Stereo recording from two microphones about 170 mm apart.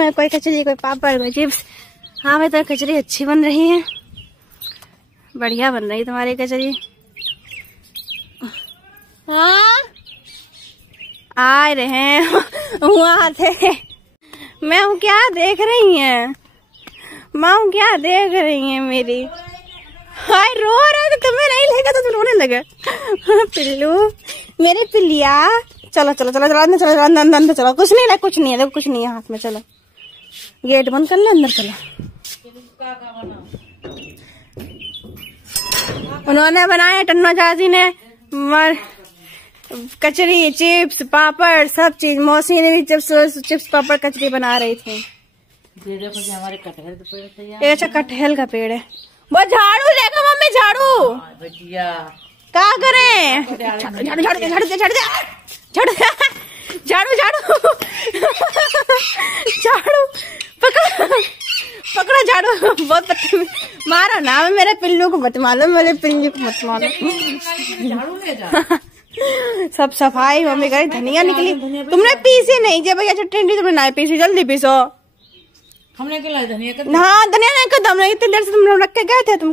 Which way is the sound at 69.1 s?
25° left (ahead or behind).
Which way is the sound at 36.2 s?
30° left (ahead or behind).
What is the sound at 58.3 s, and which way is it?
Speech, 20° left (ahead or behind).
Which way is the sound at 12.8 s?
30° left (ahead or behind).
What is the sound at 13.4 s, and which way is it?
A woman's voice, 10° left (ahead or behind).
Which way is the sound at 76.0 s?
35° right (ahead or behind).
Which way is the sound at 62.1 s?
Centre (ahead or behind).